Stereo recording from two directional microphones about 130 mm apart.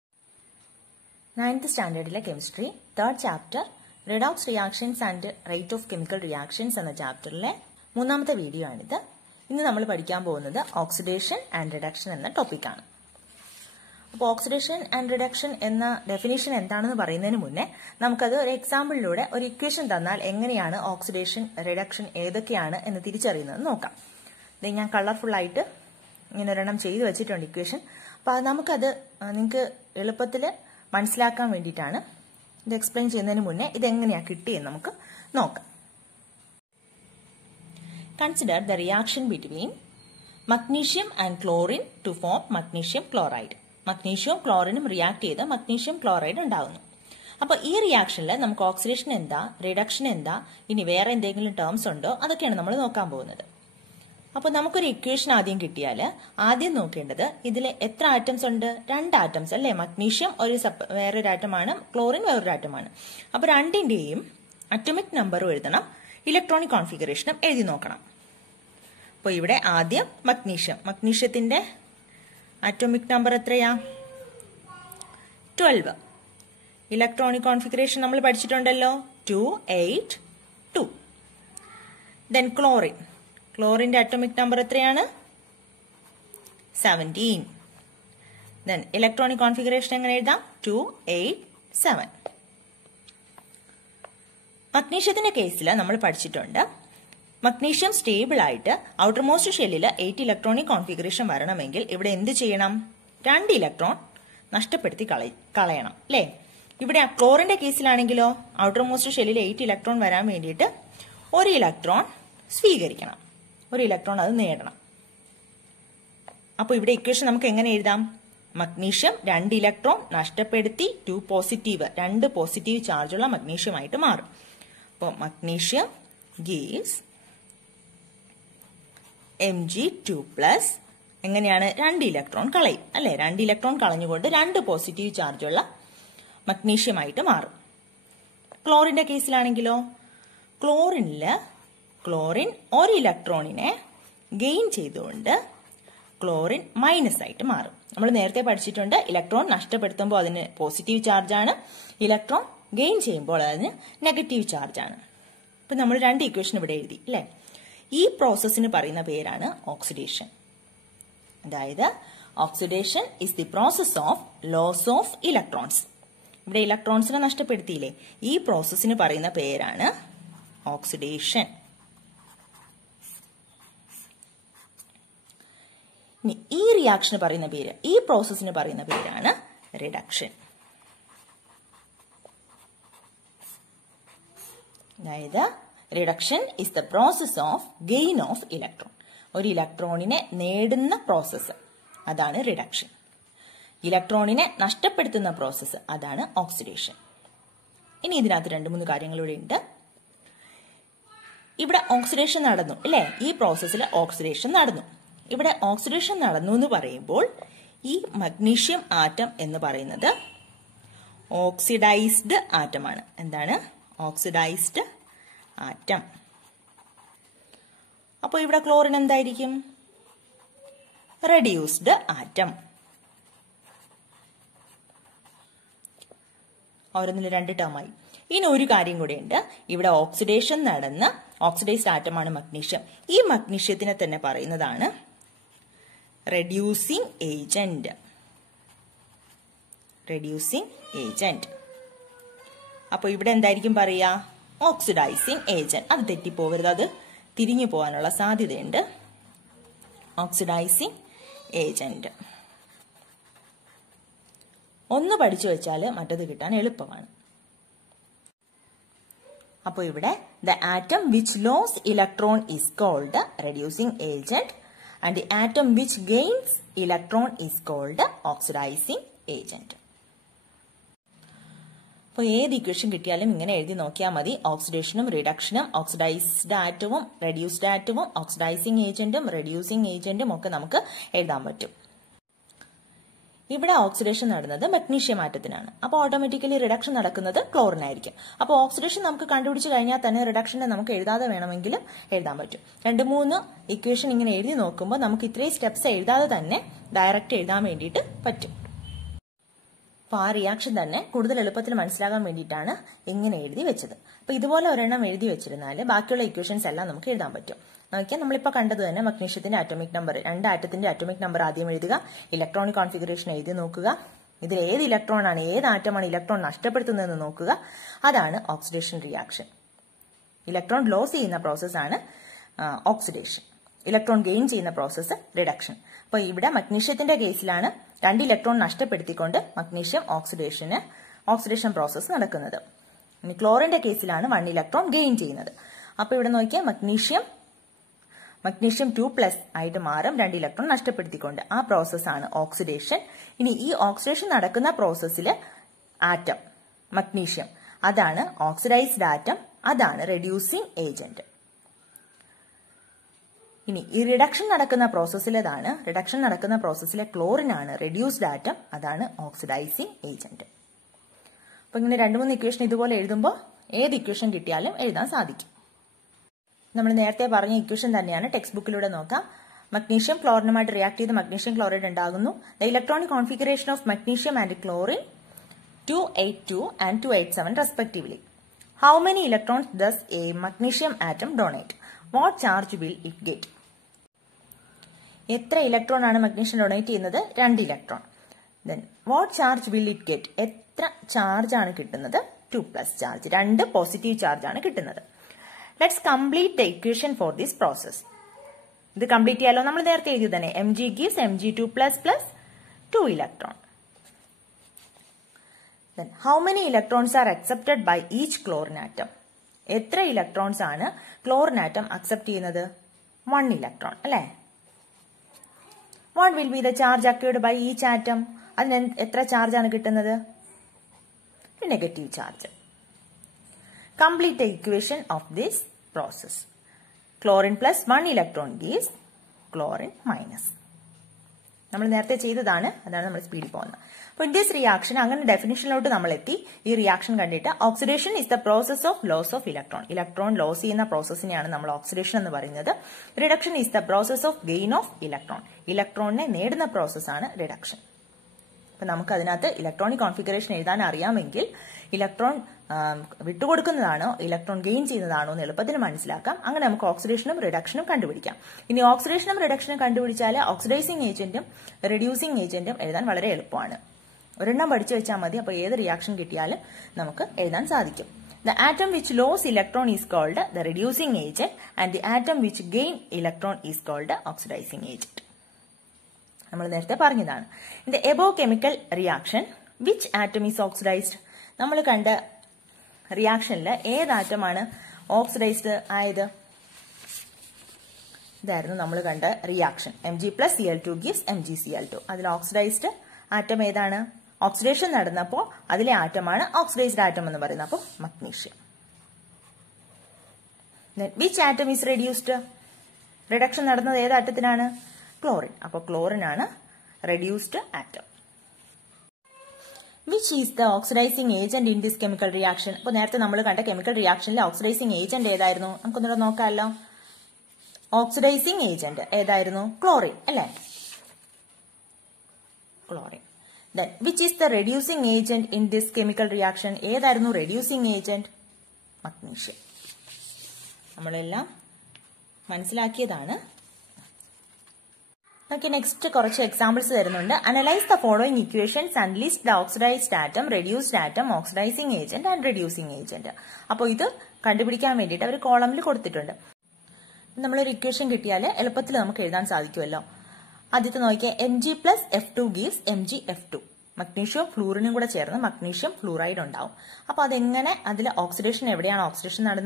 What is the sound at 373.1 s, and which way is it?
Speech, 20° right (ahead or behind).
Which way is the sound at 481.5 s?
30° right (ahead or behind).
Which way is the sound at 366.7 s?
30° right (ahead or behind).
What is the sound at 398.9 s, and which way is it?
A woman's voice, 15° right (ahead or behind).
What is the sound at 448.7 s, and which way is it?
A woman's voice, 20° right (ahead or behind).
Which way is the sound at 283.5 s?
40° right (ahead or behind).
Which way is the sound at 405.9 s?
25° right (ahead or behind).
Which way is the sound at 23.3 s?
25° right (ahead or behind).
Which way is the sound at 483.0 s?
15° right (ahead or behind).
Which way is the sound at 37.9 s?
50° right (ahead or behind).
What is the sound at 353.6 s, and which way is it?
Speech, 20° right (ahead or behind).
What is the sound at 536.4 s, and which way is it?
A woman's voice, 30° right (ahead or behind).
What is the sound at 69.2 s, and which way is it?
Speech, 90° right.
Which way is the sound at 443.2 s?
20° right (ahead or behind).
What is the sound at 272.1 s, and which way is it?
A woman's voice, 40° right (ahead or behind).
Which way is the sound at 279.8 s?
35° right (ahead or behind).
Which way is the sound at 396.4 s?
15° right (ahead or behind).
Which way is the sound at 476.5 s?
20° right (ahead or behind).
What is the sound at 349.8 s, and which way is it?
Speech, 25° right (ahead or behind).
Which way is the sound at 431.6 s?
20° right (ahead or behind).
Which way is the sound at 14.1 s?
30° right (ahead or behind).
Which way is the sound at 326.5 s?
25° right (ahead or behind).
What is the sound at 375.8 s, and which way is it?
Speech, 40° right (ahead or behind).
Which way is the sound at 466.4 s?
25° right (ahead or behind).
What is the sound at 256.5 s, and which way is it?
A woman's voice, 35° right (ahead or behind).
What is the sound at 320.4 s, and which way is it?
A woman's voice, 25° right (ahead or behind).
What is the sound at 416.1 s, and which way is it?
A woman's voice, 20° right (ahead or behind).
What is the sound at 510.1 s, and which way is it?
A woman's voice, 30° right (ahead or behind).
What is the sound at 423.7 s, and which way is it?
A woman's voice, 25° right (ahead or behind).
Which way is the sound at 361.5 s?
25° right (ahead or behind).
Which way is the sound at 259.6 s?
25° right (ahead or behind).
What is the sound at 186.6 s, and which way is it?
A woman's voice, 35° right (ahead or behind).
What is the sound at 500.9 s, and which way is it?
A woman's voice, 20° right (ahead or behind).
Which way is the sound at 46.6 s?
45° right (ahead or behind).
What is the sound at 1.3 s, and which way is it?
A woman's voice, 25° right (ahead or behind).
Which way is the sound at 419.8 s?
25° right (ahead or behind).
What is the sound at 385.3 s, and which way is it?
Speech, 30° right (ahead or behind).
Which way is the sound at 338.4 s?
25° right (ahead or behind).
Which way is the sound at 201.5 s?
50° right (ahead or behind).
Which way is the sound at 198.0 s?
45° right (ahead or behind).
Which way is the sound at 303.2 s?
30° right (ahead or behind).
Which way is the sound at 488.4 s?
30° right (ahead or behind).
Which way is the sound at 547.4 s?
30° right (ahead or behind).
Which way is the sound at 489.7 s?
25° right (ahead or behind).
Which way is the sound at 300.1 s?
35° right (ahead or behind).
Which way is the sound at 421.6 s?
20° right (ahead or behind).